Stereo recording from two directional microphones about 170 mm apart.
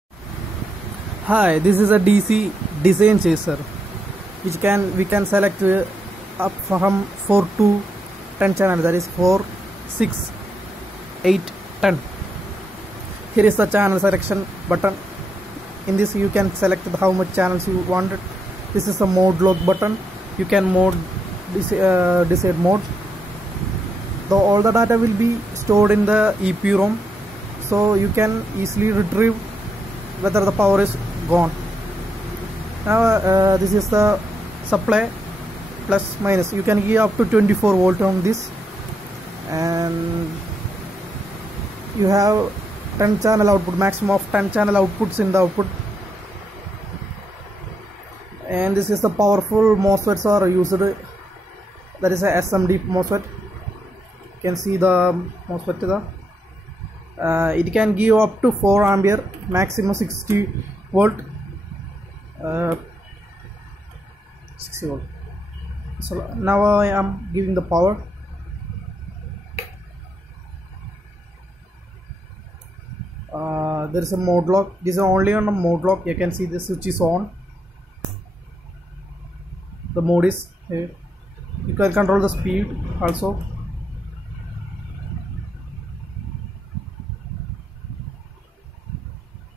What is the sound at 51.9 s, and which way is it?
Speech, 15° right (ahead or behind).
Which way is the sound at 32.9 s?
15° right (ahead or behind).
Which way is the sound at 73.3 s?
15° right (ahead or behind).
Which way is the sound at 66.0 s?
10° right (ahead or behind).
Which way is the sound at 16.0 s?
10° right (ahead or behind).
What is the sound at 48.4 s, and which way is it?
Speech, 10° right (ahead or behind).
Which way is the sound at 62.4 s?
15° right (ahead or behind).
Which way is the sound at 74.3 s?
20° right (ahead or behind).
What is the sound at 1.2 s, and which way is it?
Speech, 10° right (ahead or behind).